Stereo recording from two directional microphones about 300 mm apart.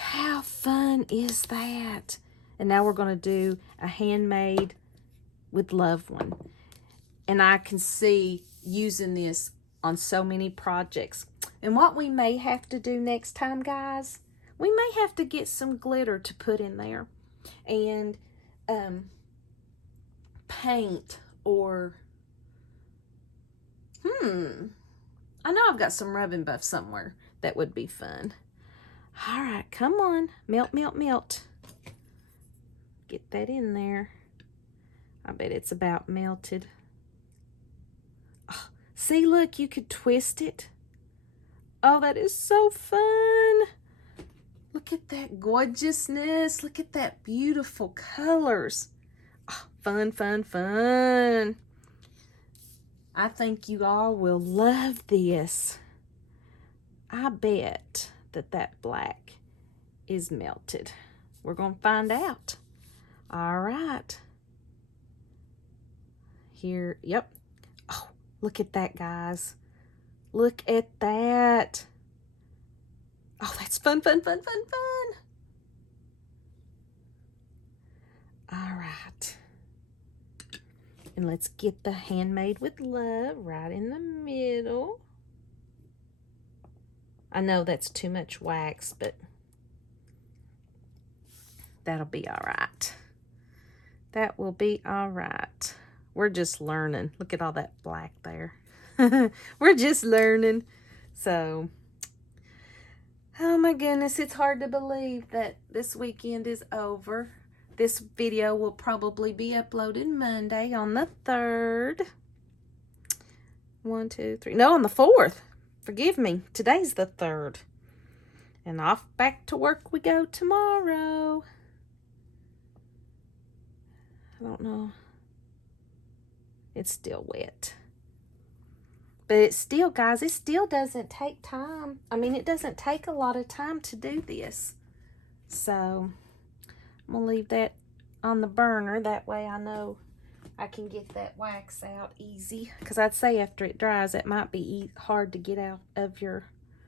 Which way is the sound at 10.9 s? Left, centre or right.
Centre.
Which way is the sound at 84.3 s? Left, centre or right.
Left.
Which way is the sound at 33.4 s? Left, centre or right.
Left.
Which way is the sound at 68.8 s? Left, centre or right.
Centre.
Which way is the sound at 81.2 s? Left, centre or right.
Left.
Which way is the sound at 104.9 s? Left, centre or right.
Centre.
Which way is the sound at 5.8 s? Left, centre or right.
Left.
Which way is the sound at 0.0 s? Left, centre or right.
Centre.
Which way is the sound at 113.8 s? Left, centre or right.
Centre.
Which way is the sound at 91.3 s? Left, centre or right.
Centre.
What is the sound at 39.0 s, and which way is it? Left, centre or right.
Speech, left.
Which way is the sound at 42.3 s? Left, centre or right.
Centre.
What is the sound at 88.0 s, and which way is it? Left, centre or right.
Speech, left.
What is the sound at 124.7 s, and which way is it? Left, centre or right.
Speech, centre.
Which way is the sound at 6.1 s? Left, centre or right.
Centre.